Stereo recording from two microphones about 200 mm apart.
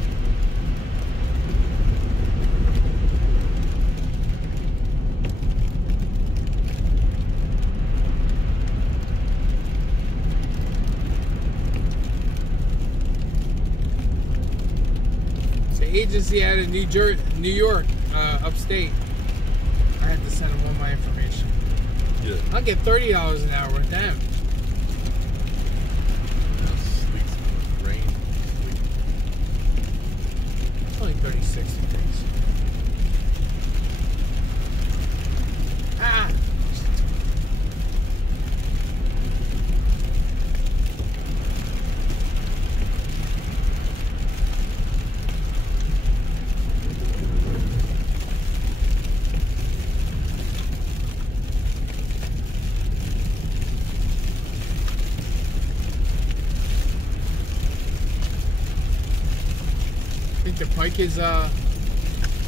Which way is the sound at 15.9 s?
25° right (ahead or behind).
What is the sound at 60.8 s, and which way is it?
Speech, 25° right (ahead or behind).